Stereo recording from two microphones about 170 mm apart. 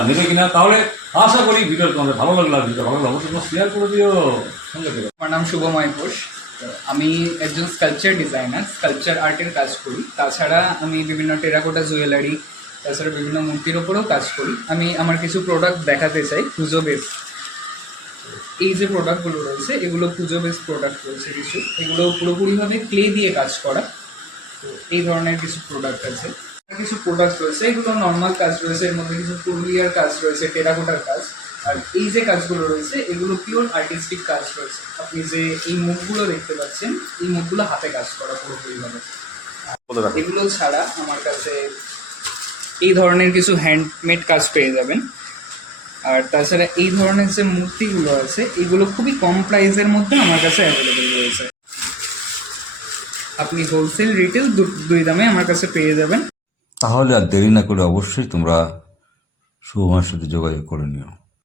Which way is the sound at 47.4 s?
80° right.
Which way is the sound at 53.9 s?
80° right.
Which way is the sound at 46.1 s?
65° right (ahead or behind).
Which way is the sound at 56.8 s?
20° left (ahead or behind).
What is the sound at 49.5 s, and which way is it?
Speech, 90° right.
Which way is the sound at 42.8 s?
80° right.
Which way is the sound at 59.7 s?
15° left (ahead or behind).